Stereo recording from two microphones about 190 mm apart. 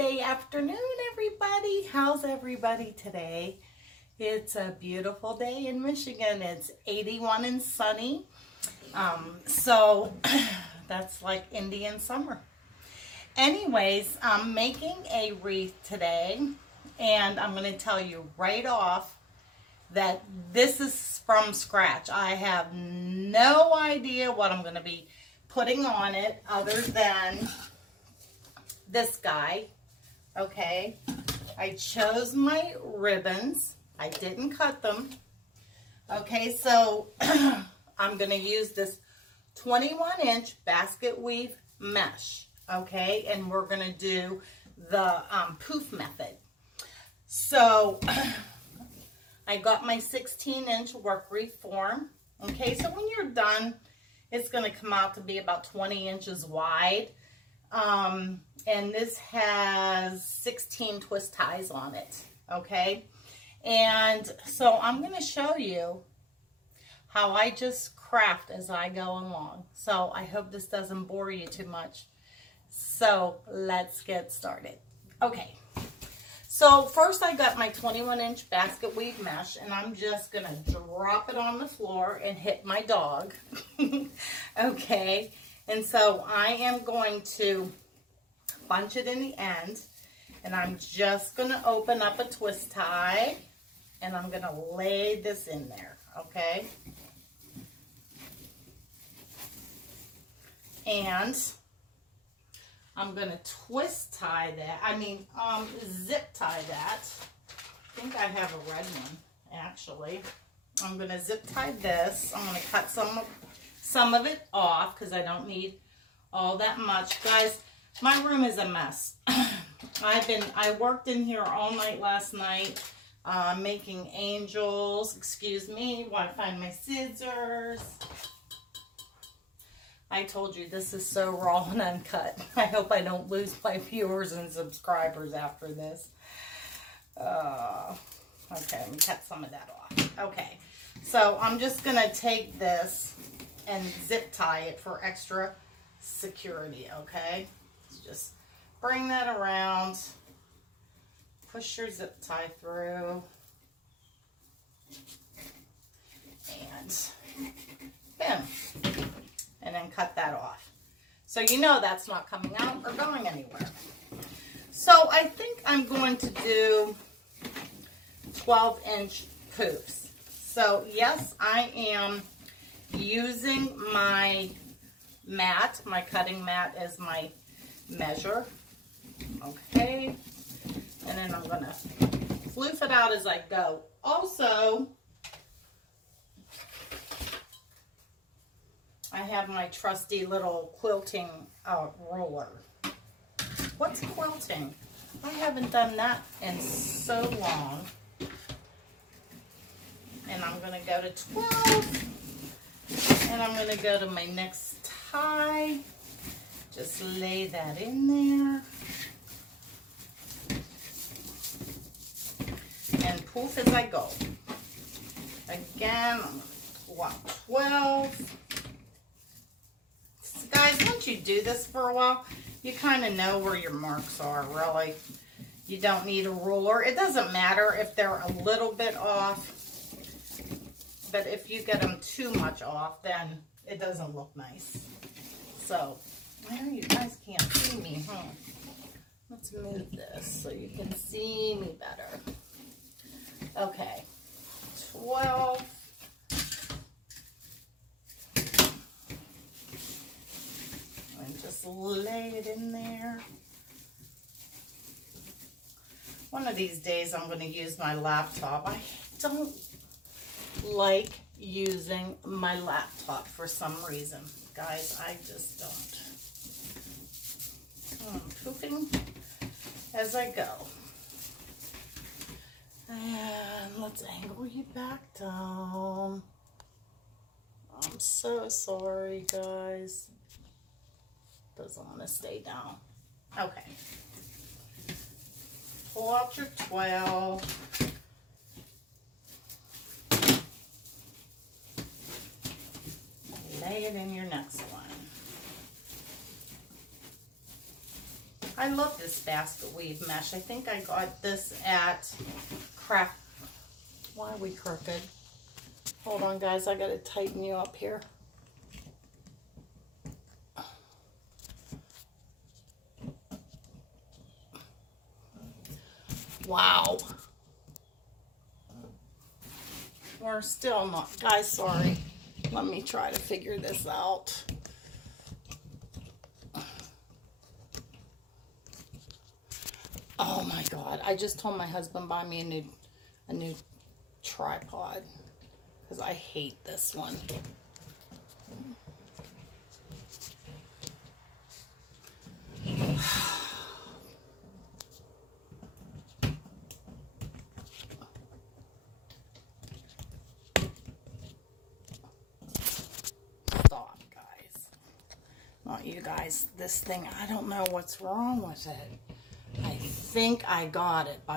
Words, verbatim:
Good afternoon, everybody. How's everybody today? It's a beautiful day in Michigan. It's eighty-one and sunny. Um, so that's like Indian summer. Anyways, I'm making a wreath today, and I'm going to tell you right off that this is from scratch. I have no idea what I'm going to be putting on it other than this guy. Okay, I chose my ribbons. I didn't cut them. Okay, so I'm going to use this twenty-one inch basket weave mesh. Okay, and we're going to do the um, poof method. So I got my sixteen inch work wreath form. Okay, so when you're done, it's going to come out to be about twenty inches wide. Um, and this has sixteen twist ties on it. Okay, and so I'm going to show you how I just craft as I go along. So I hope this doesn't bore you too much. So let's get started. Okay, so first I got my twenty-one inch basket weave mesh, and I'm just going to drop it on the floor and hit my dog. Okay, and so I am going to bunch it in the end, and I'm just going to open up a twist tie, and I'm going to lay this in there, okay? And I'm going to twist tie that, I mean, um, zip tie that. I think I have a red one, actually. I'm going to zip tie this. I'm going to cut some, some of it off because I don't need all that much. Guys, my room is a mess. I've been, I worked in here all night last night, uh, making angels. Excuse me, while I find my scissors. I told you this is so raw and uncut. I hope I don't lose my viewers and subscribers after this. Uh, okay, let me cut some of that off. Okay, so I'm just going to take this and zip tie it for extra security, okay? So just bring that around, push your zip tie through, and boom. And then cut that off. So you know that's not coming out or going anywhere. So I think I'm going to do twelve inch poofs. So yes, I am using my mat, my cutting mat as my measure. Okay. And then I'm going to floof it out as I go. Also, I have my trusty little quilting uh, roller. What's quilting? I haven't done that in so long. And I'm going to go to twelve. And I'm going to go to my next tie. Just lay that in there. And poof as I go. Again, I'm going to pull out twelve. So guys, once you do this for a while, you kind of know where your marks are, really. You don't need a ruler. It doesn't matter if they're a little bit off. But if you get them too much off, then it doesn't look nice. So, I know you guys can't see me, huh? Let's move this so you can see me better. Okay, twelve. And just lay it in there. One of these days I'm going to use my laptop. I don't like using my laptop for some reason. Guys, I just don't. I'm pooping as I go. And let's angle you back down. I'm so sorry, guys. Doesn't want to stay down. Okay. Pull out your twelve. Lay it in your next one. I love this basket weave mesh. I think I got this at Craft. Why are we crooked? Hold on, guys. I got to tighten you up here. Wow. We're still not. Guys, sorry. Let me try to figure this out. Oh my God. I just told my husband buy me a new a new tripod because I hate this one. You guys, this thing, I don't know what's wrong with it. I think I got it by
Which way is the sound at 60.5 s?
10° left (ahead or behind).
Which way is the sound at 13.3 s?
Centre (ahead or behind).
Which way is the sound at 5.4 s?
5° left (ahead or behind).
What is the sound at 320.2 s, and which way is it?
Speech, 15° left (ahead or behind).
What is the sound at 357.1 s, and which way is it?
Speech, 20° left (ahead or behind).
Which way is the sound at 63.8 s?
5° left (ahead or behind).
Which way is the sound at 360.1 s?
20° left (ahead or behind).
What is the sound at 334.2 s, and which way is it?
Speech, 25° left (ahead or behind).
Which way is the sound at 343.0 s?
15° left (ahead or behind).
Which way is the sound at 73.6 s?
5° left (ahead or behind).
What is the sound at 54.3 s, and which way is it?
Speech, 5° left (ahead or behind).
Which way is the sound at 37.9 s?
15° left (ahead or behind).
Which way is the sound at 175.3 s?
15° left (ahead or behind).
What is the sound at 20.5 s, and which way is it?
A woman's voice, 5° left (ahead or behind).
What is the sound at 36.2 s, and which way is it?
A man's voice, centre (ahead or behind).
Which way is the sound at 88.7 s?
10° left (ahead or behind).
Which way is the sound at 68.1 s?
5° left (ahead or behind).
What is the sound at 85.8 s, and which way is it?
A woman's voice, 15° left (ahead or behind).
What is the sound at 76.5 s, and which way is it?
A woman's voice, 15° left (ahead or behind).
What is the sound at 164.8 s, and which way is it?
Speech, 15° left (ahead or behind).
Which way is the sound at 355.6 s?
25° left (ahead or behind).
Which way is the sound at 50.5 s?
10° left (ahead or behind).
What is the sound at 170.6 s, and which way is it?
Speech, 10° left (ahead or behind).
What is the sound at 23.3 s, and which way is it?
A man's voice, centre (ahead or behind).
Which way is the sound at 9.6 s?
Centre (ahead or behind).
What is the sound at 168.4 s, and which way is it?
Speech, 15° left (ahead or behind).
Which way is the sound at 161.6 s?
15° left (ahead or behind).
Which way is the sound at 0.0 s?
5° left (ahead or behind).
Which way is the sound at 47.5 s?
Centre (ahead or behind).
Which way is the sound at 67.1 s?
5° left (ahead or behind).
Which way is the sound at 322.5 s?
20° left (ahead or behind).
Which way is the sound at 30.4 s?
Centre (ahead or behind).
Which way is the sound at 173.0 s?
15° left (ahead or behind).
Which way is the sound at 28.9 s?
15° left (ahead or behind).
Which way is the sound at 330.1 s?
20° left (ahead or behind).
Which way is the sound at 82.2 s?
15° left (ahead or behind).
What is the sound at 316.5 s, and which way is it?
Speech, 10° left (ahead or behind).